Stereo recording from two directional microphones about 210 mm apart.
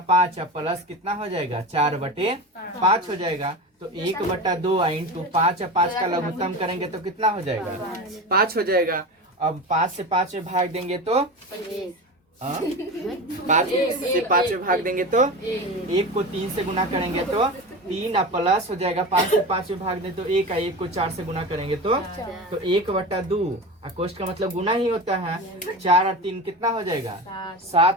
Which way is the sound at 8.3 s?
45° right (ahead or behind).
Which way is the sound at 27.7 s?
30° right (ahead or behind).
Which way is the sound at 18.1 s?
30° right (ahead or behind).